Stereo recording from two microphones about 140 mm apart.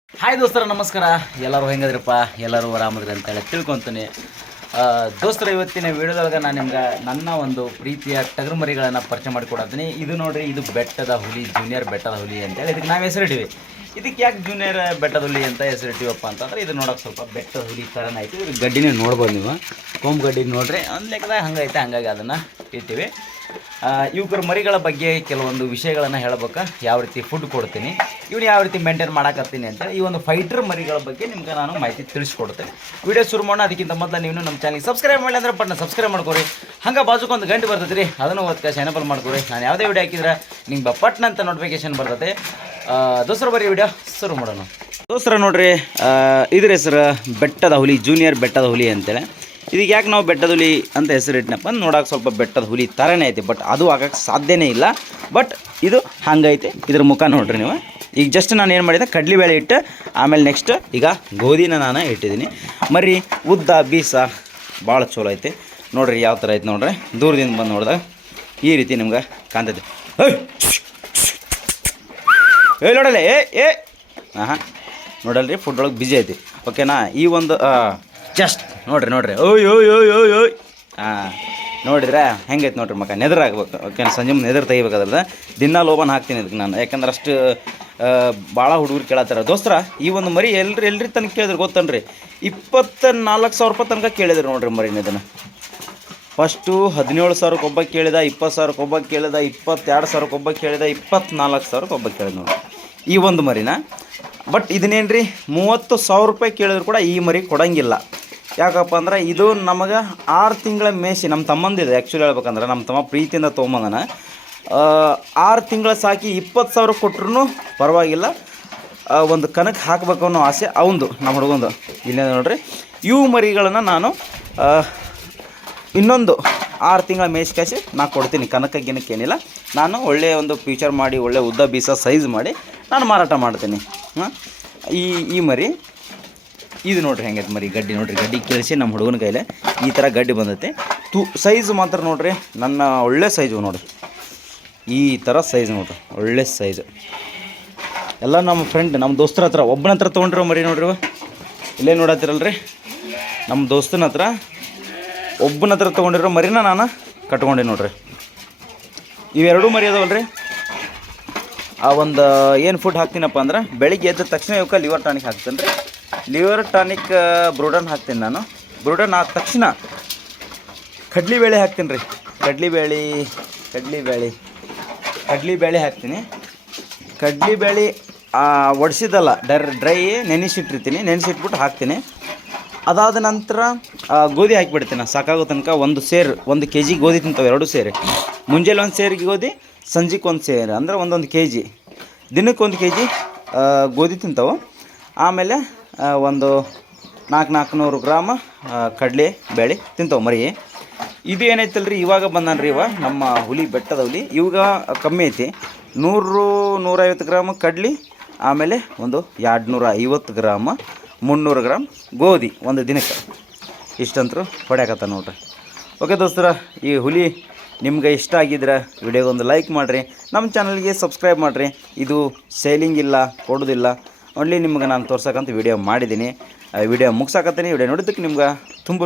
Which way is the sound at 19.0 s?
35° left (ahead or behind).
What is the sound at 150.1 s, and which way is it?
Speech, 15° right (ahead or behind).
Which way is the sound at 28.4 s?
10° left (ahead or behind).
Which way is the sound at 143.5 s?
Centre (ahead or behind).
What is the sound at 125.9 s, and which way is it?
Speech, 20° right (ahead or behind).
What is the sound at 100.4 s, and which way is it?
A man's voice, 10° right (ahead or behind).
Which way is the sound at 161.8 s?
15° right (ahead or behind).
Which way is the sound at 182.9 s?
30° right (ahead or behind).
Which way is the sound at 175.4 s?
5° right (ahead or behind).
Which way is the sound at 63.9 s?
5° right (ahead or behind).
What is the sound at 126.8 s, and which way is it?
Speech, 10° right (ahead or behind).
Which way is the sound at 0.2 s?
5° left (ahead or behind).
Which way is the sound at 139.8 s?
5° right (ahead or behind).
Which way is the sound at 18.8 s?
20° left (ahead or behind).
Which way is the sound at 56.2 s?
35° right (ahead or behind).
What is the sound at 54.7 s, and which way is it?
Speech, 5° right (ahead or behind).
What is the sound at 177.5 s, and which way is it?
Speech, 25° right (ahead or behind).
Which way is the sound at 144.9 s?
10° right (ahead or behind).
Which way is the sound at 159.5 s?
Centre (ahead or behind).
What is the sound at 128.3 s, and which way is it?
Speech, 20° right (ahead or behind).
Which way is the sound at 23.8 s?
Centre (ahead or behind).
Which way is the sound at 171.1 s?
20° right (ahead or behind).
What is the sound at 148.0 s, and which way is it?
Speech, 25° right (ahead or behind).